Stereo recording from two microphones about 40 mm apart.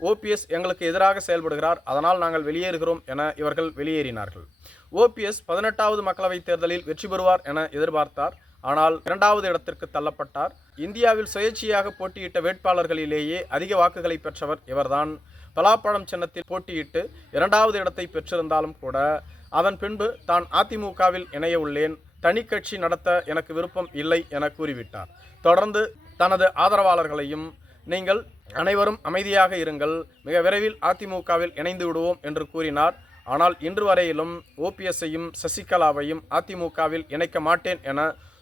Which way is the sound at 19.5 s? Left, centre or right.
Right.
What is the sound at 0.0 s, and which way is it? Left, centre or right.
A man's voice, right.